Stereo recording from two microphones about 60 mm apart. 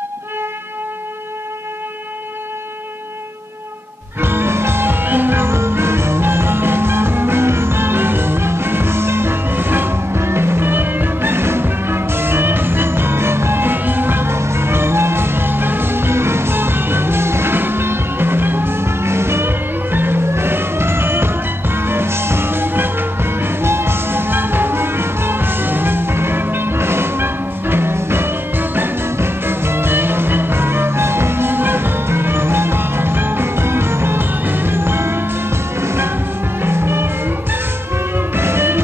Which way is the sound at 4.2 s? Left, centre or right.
Right.